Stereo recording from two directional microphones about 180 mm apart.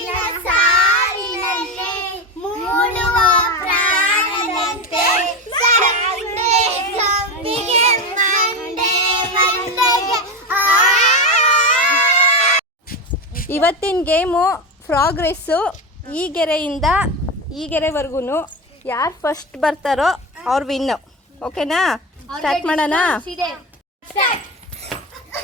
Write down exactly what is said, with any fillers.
ಸಾಲಿನಲ್ಲಿ ಮೂಡುವ ಪ್ರಾಣದಂತೆ ಸಂಡೆ ಸಂಪಿಗೆ ಮಂಡೆ ಮಂಡೆಗೆ. ಇವತ್ತಿನ ಗೇಮು ಫ್ರಾಗ್ ರೇಸು. ಈ ಗೆರೆಯಿಂದ ಈ ಗೆರೆವರೆಗೂ ಯಾರು ಫಸ್ಟ್ ಬರ್ತಾರೋ ಅವ್ರು ವಿನ್ನು. ಓಕೆನಾ? ಸ್ಟಾರ್ಟ್ ಮಾಡೋಣ.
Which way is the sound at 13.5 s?
10° left (ahead or behind).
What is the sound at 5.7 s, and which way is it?
Child singing, 40° right (ahead or behind).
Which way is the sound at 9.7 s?
20° right (ahead or behind).